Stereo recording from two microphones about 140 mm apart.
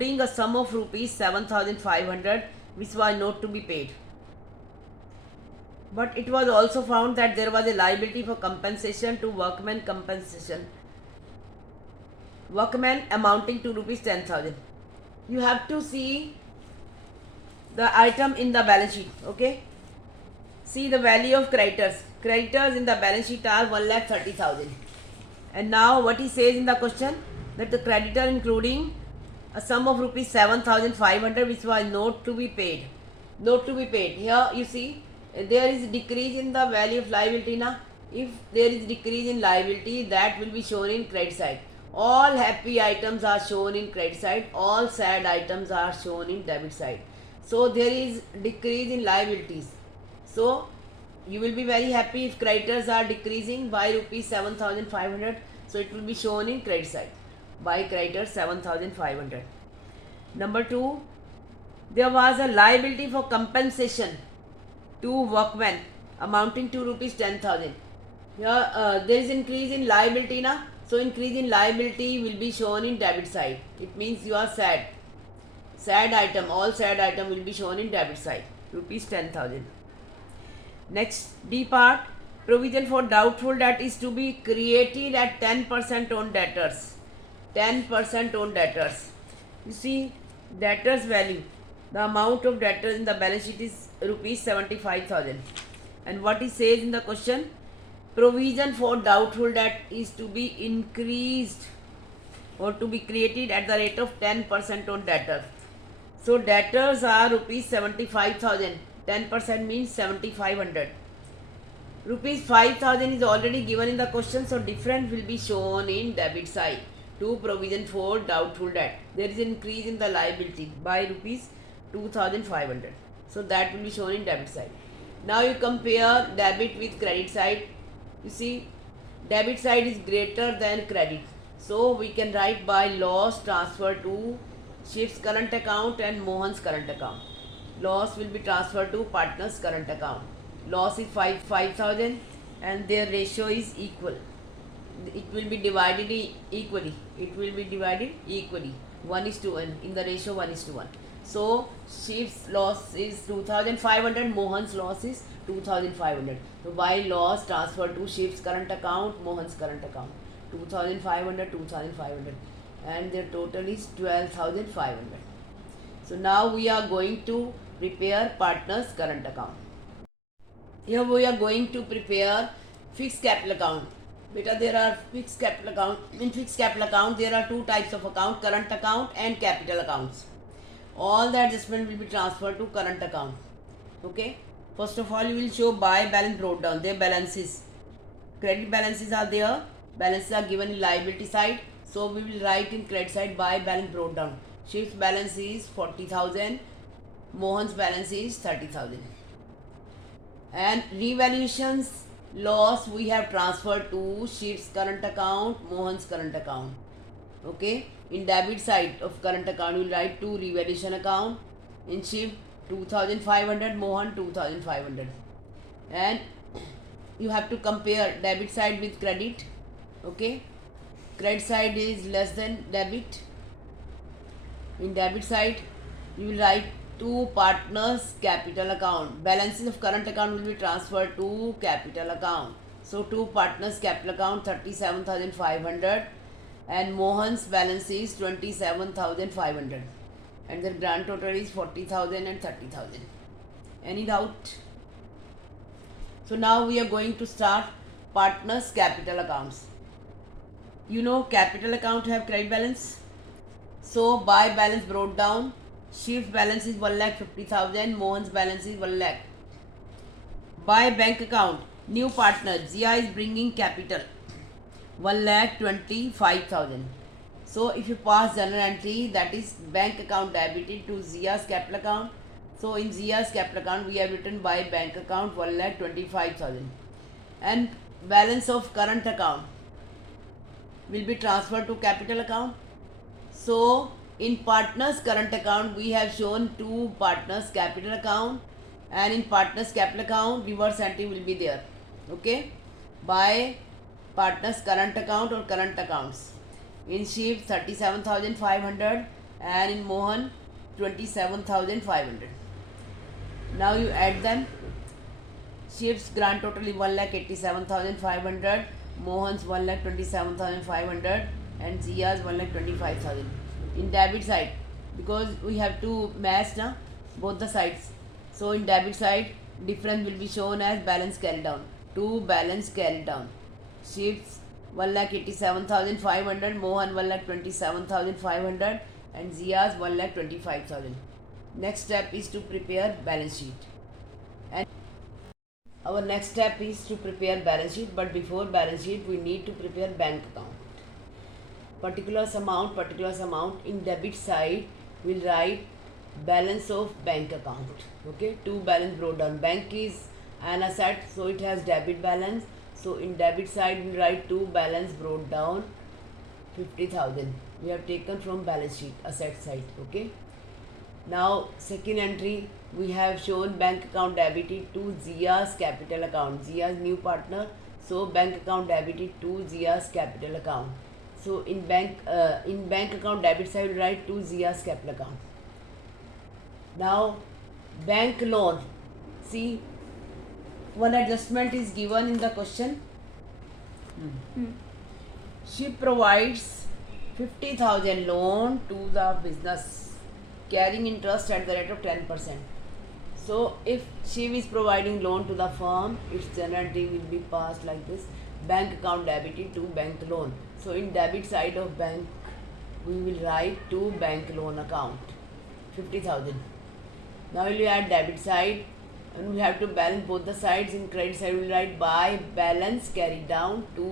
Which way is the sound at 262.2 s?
20° right (ahead or behind).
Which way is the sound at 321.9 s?
25° right (ahead or behind).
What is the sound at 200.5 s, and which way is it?
Speech, 30° right (ahead or behind).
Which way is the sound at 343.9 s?
45° right (ahead or behind).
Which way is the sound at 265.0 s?
15° right (ahead or behind).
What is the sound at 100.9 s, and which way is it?
A woman's voice, 15° right (ahead or behind).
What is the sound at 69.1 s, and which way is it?
A woman's voice, 30° right (ahead or behind).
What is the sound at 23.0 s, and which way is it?
A woman's voice, 20° right (ahead or behind).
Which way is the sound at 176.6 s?
30° right (ahead or behind).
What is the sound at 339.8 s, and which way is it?
Speech, 40° right (ahead or behind).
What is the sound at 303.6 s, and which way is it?
A woman's voice, 25° right (ahead or behind).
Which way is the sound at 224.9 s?
30° right (ahead or behind).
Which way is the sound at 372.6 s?
45° right (ahead or behind).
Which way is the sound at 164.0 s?
30° right (ahead or behind).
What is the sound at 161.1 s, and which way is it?
Speech, 30° right (ahead or behind).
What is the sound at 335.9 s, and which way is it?
Speech, 40° right (ahead or behind).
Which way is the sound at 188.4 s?
20° right (ahead or behind).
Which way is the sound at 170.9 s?
25° right (ahead or behind).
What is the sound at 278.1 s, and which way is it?
A woman's voice, 25° right (ahead or behind).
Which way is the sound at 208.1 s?
30° right (ahead or behind).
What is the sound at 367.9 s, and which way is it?
A woman's voice, 45° right (ahead or behind).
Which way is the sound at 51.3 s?
25° right (ahead or behind).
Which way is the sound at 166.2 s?
25° right (ahead or behind).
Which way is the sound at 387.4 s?
35° right (ahead or behind).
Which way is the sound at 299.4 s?
25° right (ahead or behind).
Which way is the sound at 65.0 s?
15° right (ahead or behind).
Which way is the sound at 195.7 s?
30° right (ahead or behind).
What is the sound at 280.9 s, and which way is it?
A woman's voice, 25° right (ahead or behind).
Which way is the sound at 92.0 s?
20° right (ahead or behind).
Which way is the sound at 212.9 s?
30° right (ahead or behind).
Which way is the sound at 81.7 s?
20° right (ahead or behind).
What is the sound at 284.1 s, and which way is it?
A woman's voice, 30° right (ahead or behind).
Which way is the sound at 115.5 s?
30° right (ahead or behind).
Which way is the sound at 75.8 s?
25° right (ahead or behind).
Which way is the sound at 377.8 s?
45° right (ahead or behind).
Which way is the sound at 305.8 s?
25° right (ahead or behind).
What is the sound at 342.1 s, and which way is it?
Speech, 45° right (ahead or behind).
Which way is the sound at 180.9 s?
30° right (ahead or behind).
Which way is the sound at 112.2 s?
25° right (ahead or behind).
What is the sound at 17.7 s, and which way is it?
A woman's voice, 20° right (ahead or behind).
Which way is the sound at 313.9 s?
25° right (ahead or behind).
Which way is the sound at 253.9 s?
25° right (ahead or behind).